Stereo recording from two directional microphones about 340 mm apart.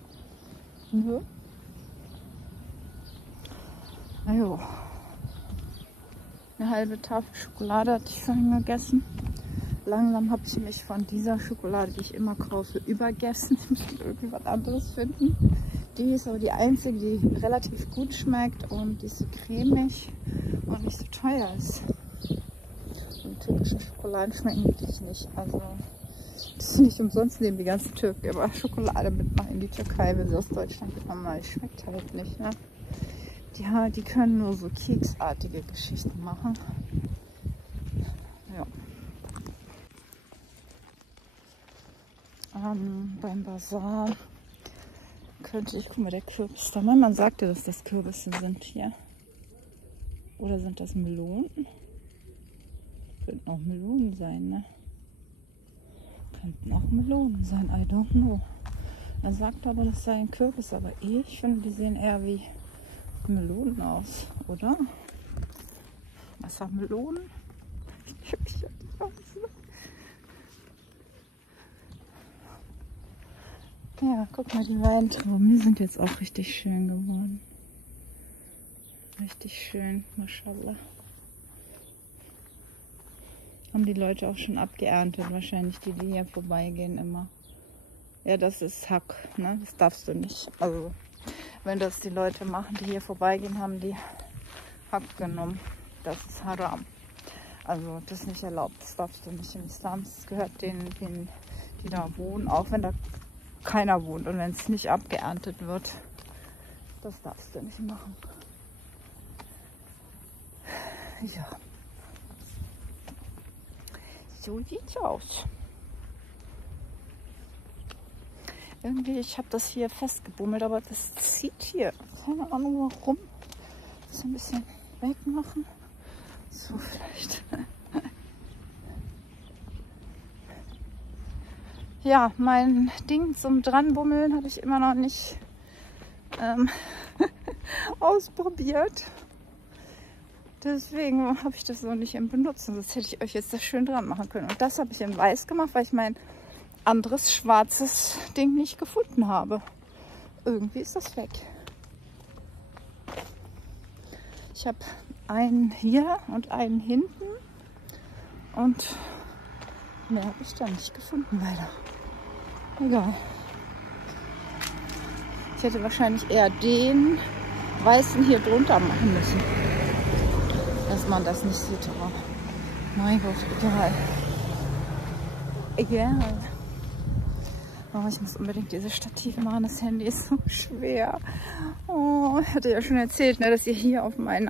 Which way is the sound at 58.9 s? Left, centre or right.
Right.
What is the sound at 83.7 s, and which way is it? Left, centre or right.
Speech, right.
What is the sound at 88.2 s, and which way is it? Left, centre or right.
Speech, right.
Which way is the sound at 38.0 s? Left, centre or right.
Centre.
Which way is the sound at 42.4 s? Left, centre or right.
Centre.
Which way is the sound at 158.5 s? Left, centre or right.
Centre.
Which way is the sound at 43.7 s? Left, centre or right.
Centre.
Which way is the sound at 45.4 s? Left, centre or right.
Centre.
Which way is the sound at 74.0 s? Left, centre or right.
Centre.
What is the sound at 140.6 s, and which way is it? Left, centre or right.
Speech, centre.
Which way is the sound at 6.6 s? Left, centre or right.
Centre.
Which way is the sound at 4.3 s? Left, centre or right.
Centre.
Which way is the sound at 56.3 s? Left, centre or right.
Centre.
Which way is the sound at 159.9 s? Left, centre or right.
Right.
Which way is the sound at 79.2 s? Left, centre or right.
Right.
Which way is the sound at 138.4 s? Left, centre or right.
Centre.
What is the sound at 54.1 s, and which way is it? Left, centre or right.
Speech, centre.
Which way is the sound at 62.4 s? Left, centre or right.
Right.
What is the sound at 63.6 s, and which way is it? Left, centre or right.
A woman's voice, right.